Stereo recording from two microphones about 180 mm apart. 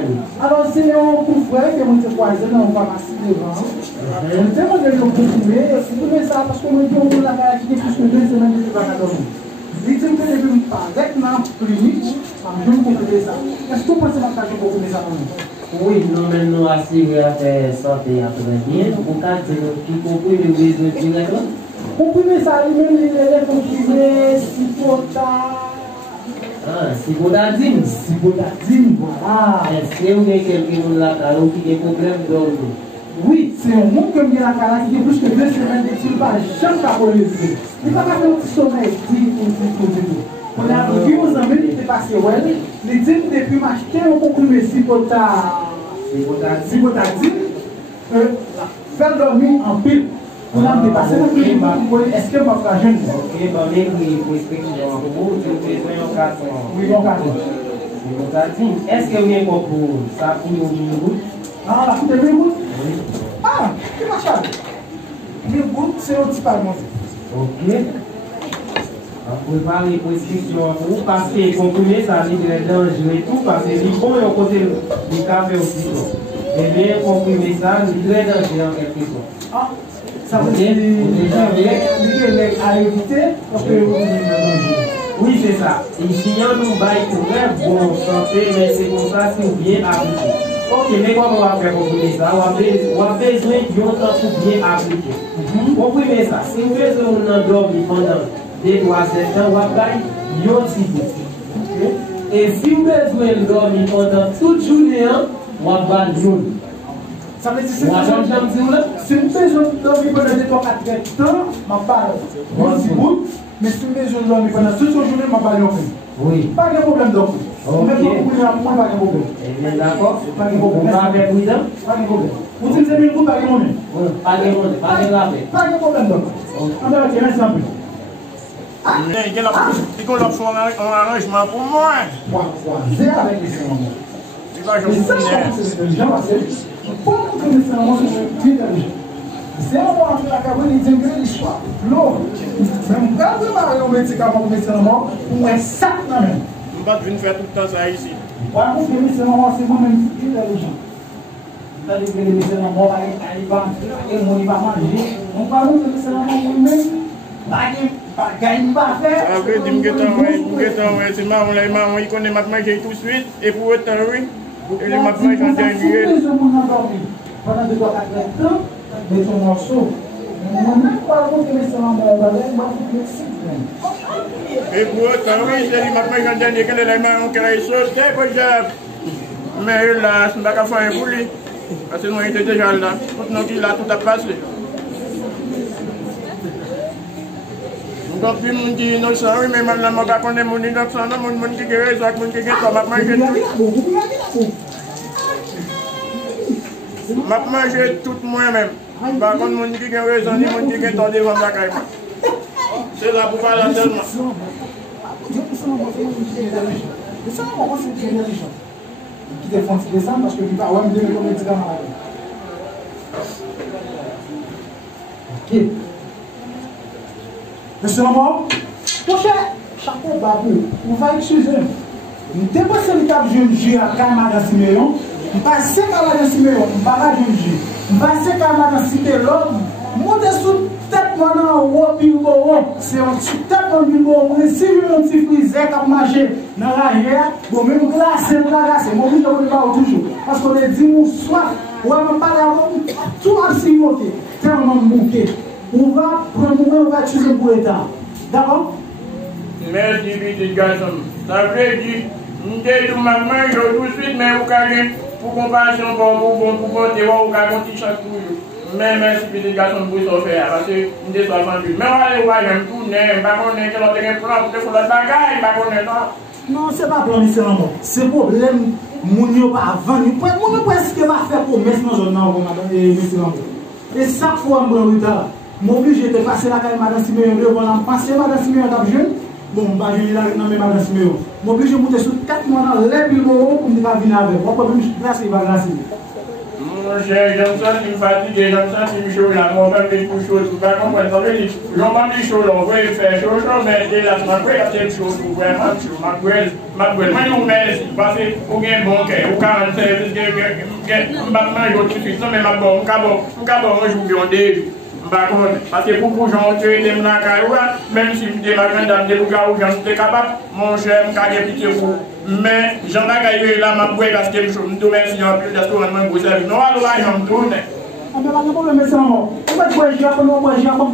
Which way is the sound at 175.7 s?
60° right (ahead or behind).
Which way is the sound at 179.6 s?
10° right (ahead or behind).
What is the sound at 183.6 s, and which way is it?
A man's voice, 5° right (ahead or behind).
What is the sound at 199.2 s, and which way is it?
A man's voice, 15° right (ahead or behind).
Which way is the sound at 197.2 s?
15° right (ahead or behind).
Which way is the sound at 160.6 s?
55° right (ahead or behind).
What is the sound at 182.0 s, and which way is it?
A man's voice, 10° right (ahead or behind).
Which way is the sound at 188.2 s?
30° right (ahead or behind).